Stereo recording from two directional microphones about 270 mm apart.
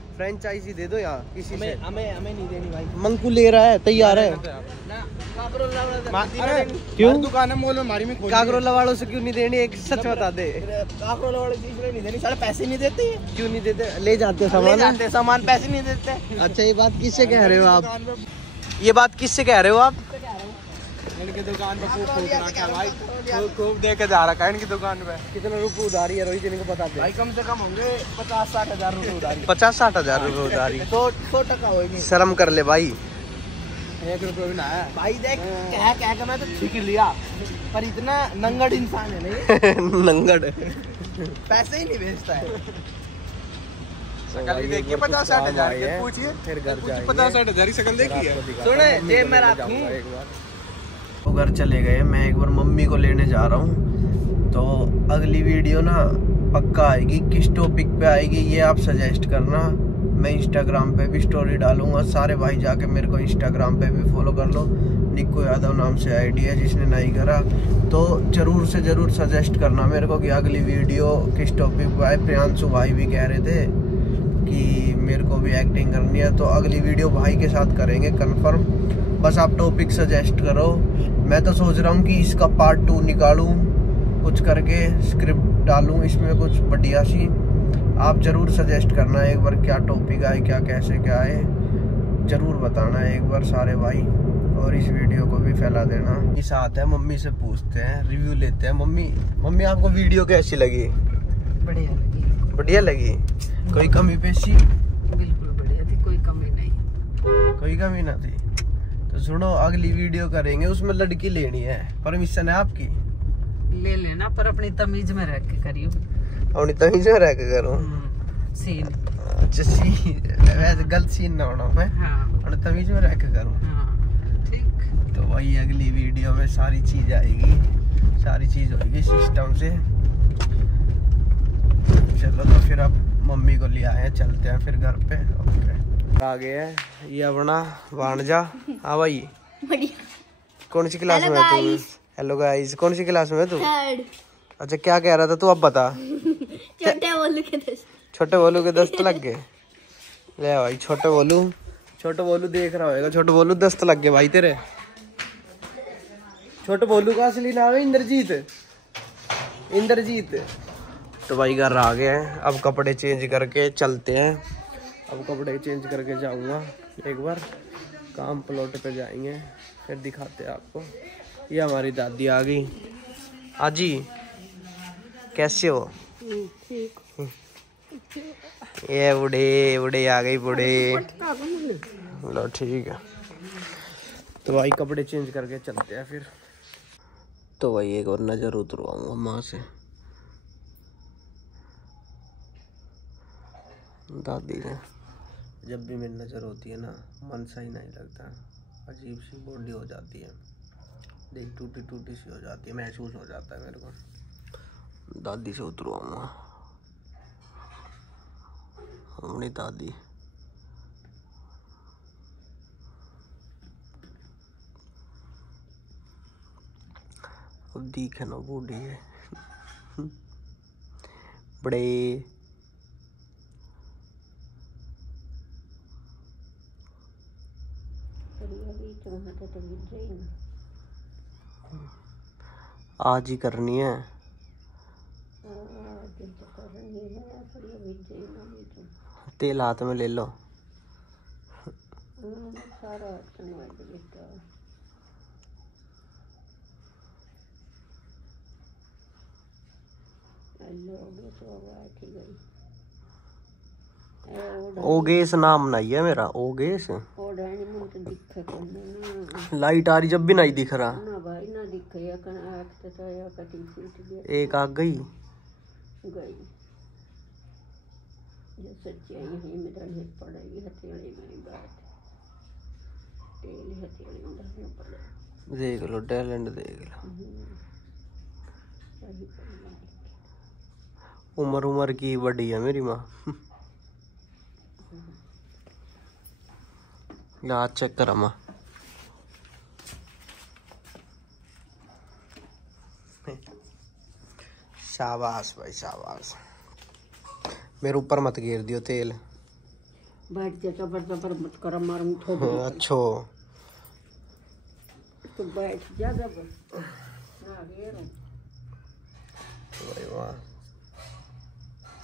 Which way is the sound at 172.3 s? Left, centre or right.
Right.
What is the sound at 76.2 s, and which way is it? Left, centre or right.
Speech, centre.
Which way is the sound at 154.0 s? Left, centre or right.
Right.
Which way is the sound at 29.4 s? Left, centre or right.
Centre.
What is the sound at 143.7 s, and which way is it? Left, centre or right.
Speech, right.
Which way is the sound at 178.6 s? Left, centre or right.
Centre.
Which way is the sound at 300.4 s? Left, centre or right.
Right.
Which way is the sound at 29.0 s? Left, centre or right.
Right.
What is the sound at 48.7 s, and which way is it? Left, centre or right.
Speech, right.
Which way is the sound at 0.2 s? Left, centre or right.
Centre.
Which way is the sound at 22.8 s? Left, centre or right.
Left.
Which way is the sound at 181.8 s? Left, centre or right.
Centre.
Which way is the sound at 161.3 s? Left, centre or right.
Centre.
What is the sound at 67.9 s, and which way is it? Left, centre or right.
Speech, centre.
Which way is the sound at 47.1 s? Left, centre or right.
Centre.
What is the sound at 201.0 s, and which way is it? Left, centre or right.
Speech, centre.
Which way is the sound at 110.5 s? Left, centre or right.
Centre.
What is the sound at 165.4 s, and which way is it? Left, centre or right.
Speech, centre.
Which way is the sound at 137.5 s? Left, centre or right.
Centre.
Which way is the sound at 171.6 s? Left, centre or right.
Centre.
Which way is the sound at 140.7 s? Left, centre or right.
Centre.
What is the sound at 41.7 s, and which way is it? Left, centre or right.
Speech, right.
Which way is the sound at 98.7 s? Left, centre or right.
Centre.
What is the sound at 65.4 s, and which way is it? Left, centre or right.
Speech, centre.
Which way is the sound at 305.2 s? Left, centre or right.
Centre.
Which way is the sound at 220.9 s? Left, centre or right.
Centre.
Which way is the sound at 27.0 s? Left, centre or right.
Right.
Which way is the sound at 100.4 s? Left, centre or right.
Centre.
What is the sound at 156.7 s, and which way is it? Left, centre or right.
Speech, centre.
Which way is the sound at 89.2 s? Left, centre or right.
Centre.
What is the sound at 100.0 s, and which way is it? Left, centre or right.
Speech, right.